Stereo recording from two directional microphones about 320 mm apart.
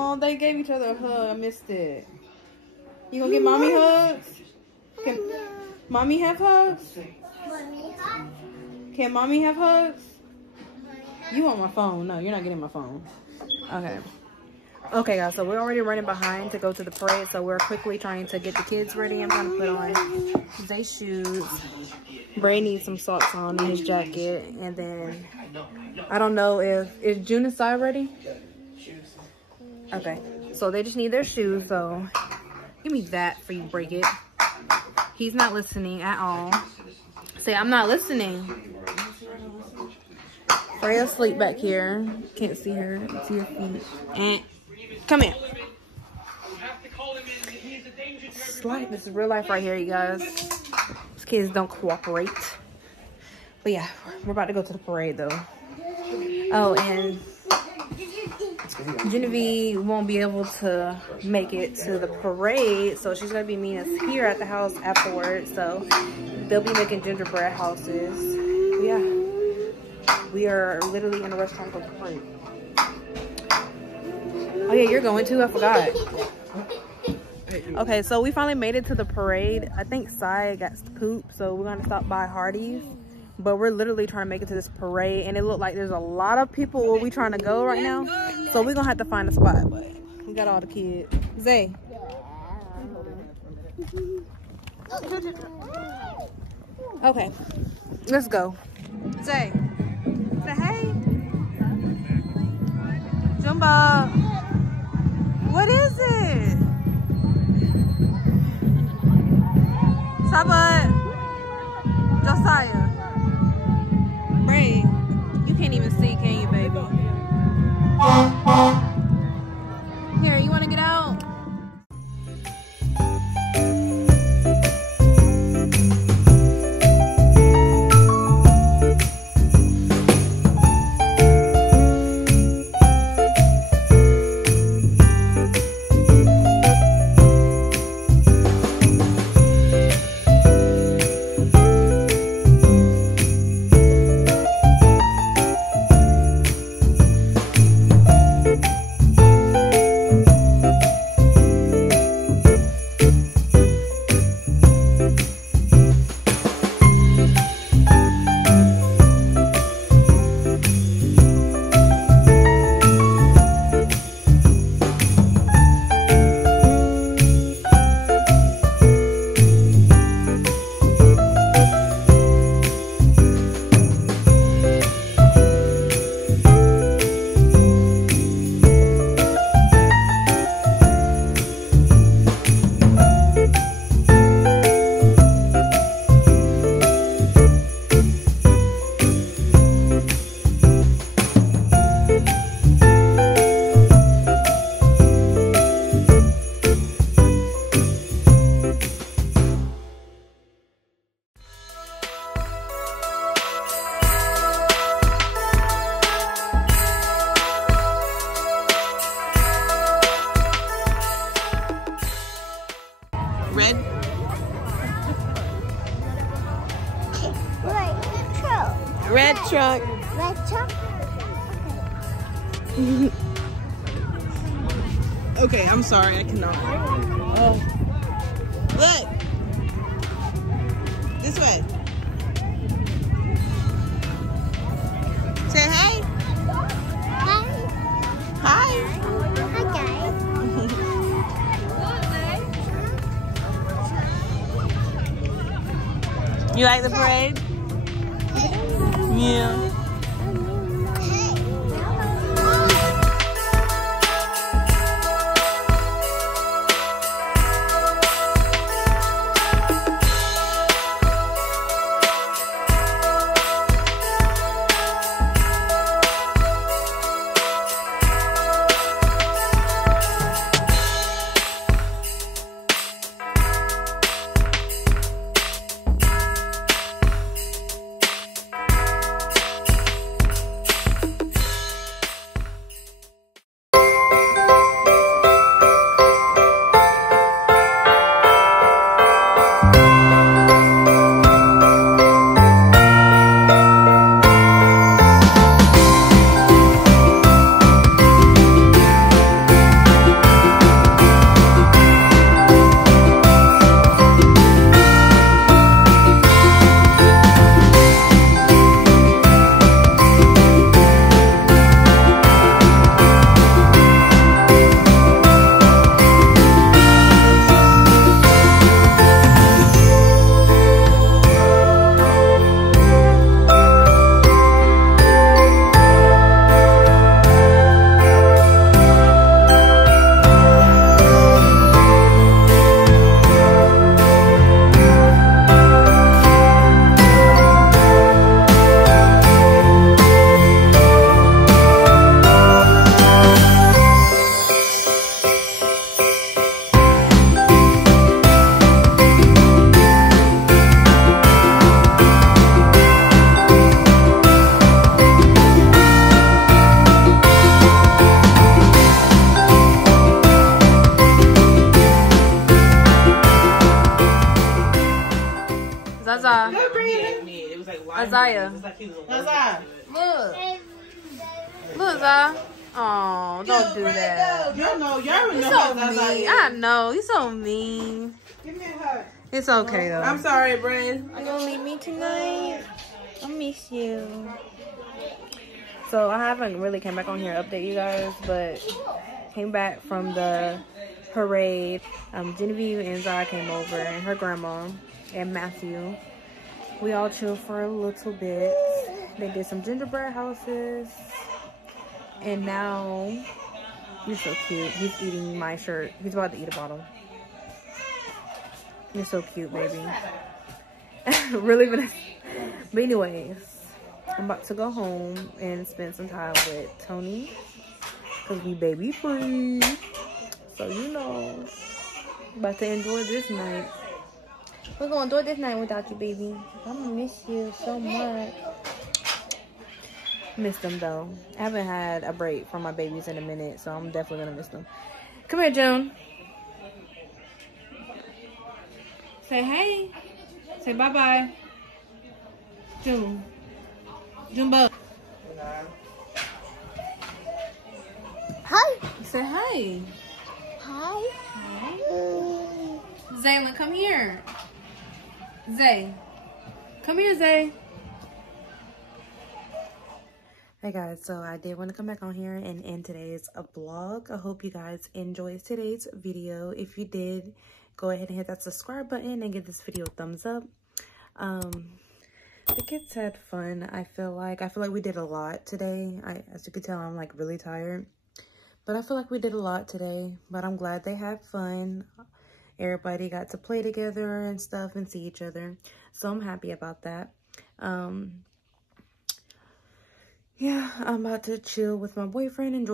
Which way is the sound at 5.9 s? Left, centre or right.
Left.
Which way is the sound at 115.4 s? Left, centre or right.
Centre.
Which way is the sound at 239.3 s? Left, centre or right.
Centre.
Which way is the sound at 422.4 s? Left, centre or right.
Centre.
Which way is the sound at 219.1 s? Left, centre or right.
Right.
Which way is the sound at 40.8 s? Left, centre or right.
Centre.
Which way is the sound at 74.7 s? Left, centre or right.
Centre.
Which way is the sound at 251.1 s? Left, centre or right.
Right.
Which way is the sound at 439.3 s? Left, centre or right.
Right.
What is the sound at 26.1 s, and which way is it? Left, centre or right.
Speech, centre.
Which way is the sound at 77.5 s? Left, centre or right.
Centre.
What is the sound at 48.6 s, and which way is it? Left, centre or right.
Speech, centre.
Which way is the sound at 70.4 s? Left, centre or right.
Centre.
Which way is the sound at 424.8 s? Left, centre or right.
Centre.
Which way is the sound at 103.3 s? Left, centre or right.
Centre.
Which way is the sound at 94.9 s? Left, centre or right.
Centre.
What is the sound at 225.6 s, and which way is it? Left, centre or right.
Speech, right.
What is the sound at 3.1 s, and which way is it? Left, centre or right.
A woman's voice, left.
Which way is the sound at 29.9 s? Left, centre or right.
Centre.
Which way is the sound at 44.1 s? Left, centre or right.
Centre.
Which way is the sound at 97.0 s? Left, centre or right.
Left.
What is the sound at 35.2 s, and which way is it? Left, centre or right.
Speech, centre.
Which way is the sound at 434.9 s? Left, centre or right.
Centre.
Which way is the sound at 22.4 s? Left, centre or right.
Left.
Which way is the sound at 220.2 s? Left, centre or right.
Centre.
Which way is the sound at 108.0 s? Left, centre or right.
Right.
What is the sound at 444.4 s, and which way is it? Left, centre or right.
A woman's voice, right.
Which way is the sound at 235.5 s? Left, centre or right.
Centre.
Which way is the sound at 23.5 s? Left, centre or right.
Centre.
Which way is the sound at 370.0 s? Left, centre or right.
Centre.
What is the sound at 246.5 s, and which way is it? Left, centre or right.
Speech, centre.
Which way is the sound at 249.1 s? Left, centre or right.
Centre.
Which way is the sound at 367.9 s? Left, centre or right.
Centre.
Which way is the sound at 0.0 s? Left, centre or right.
Centre.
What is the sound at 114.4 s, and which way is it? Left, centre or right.
Music, centre.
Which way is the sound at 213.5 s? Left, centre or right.
Centre.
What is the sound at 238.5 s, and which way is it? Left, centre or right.
Music, centre.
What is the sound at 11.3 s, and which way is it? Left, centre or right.
A woman's voice, left.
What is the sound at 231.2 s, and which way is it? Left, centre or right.
Music, right.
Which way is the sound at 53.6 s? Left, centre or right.
Centre.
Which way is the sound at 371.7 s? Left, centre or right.
Centre.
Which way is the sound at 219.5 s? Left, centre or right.
Centre.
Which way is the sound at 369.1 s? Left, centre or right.
Right.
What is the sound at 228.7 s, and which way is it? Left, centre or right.
Music, centre.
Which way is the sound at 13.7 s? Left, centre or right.
Centre.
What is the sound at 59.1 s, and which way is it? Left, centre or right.
Speech, centre.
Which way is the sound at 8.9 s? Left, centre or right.
Left.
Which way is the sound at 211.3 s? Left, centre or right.
Centre.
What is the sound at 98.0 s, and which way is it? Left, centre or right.
Speech, centre.